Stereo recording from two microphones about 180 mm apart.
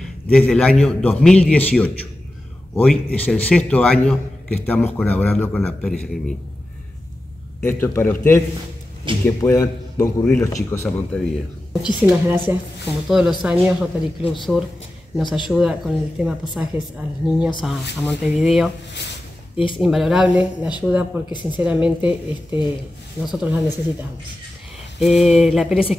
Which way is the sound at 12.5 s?
15° right (ahead or behind).